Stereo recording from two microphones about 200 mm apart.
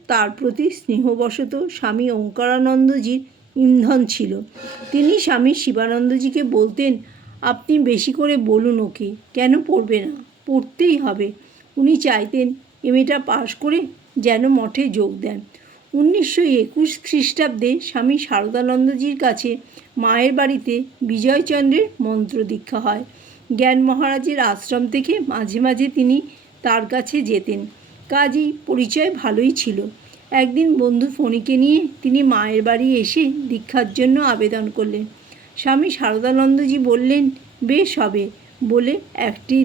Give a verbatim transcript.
তার প্রতি স্নেহবশত স্বামী ওঙ্কারানন্দজির ইন্ধন ছিল। তিনি স্বামী শিবানন্দজিকে বলতেন, আপনি বেশি করে বলুন ওকে, কেন পড়বে না, পড়তেই হবে। উনি চাইতেন এম এটা পাশ করে যেন মঠে যোগ দেন। উনিশশো একুশ খ্রিস্টাব্দে স্বামী শারদানন্দজির কাছে মায়ের বাড়িতে বিজয়চন্দ্রের মন্ত্র দীক্ষা হয়। জ্ঞান মহারাজের আশ্রম থেকে মাঝে মাঝে তিনি তার কাছে যেতেন, কাজেই পরিচয় ভালোই ছিল। একদিন বন্ধু ফণিকে নিয়ে তিনি মায়ের বাড়ি এসে দীক্ষার জন্য আবেদন করলেন। স্বামী শারদানন্দজি বললেন, বেশ হবে বলে একটি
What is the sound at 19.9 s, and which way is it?
A woman's voice, 45° right (ahead or behind).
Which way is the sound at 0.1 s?
45° right (ahead or behind).